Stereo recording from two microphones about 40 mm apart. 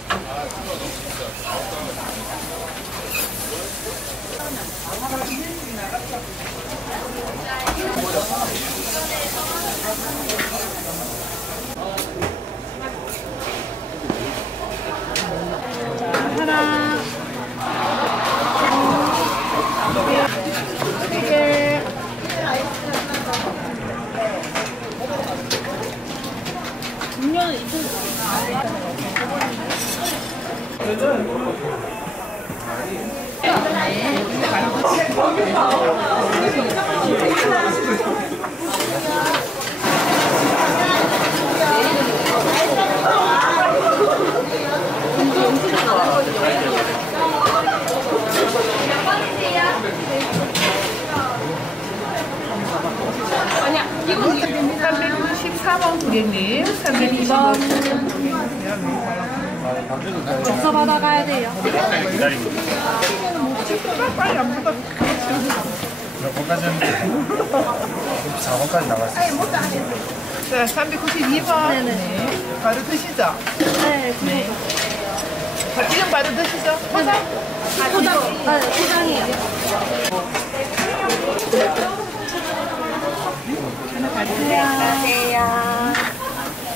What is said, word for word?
하나, 세 개, 음료는 있어요. 삼백구십삼 원 고객님, 삼백이십 원. 접서 받아가야 돼요. 빨리 안 받아. 몇 번까지 했는데? 사 번까지 나갔어요. 자, 삼백구십이 번. 네네. 바로 드시죠? 네. 네. 이름 바로 드시죠? 포장? 아, 포장. 아, 포장이에요. 하나 가주세요.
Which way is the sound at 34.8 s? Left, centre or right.
Centre.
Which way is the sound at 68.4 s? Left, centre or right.
Centre.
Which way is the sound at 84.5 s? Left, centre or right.
Left.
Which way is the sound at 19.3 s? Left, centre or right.
Centre.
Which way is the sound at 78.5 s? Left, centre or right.
Centre.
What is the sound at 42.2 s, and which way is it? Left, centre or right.
Chatter, centre.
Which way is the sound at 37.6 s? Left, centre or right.
Centre.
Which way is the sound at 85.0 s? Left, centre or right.
Left.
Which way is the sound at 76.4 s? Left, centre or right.
Centre.